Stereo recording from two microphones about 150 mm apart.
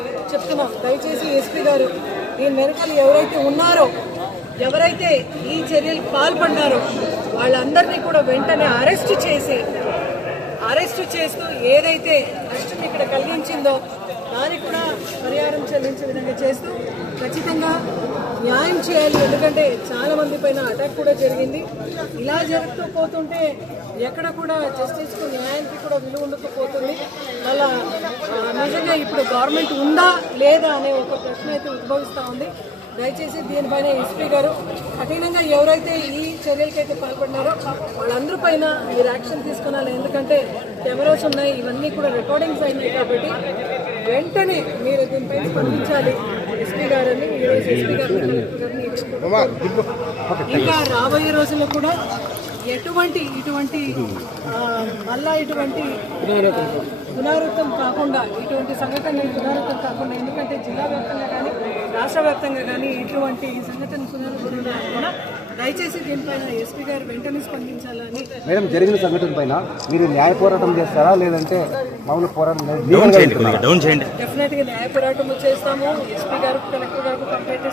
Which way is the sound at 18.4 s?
20° right (ahead or behind).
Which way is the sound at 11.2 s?
15° right (ahead or behind).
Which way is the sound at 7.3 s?
15° right (ahead or behind).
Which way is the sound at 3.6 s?
20° right (ahead or behind).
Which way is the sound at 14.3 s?
20° right (ahead or behind).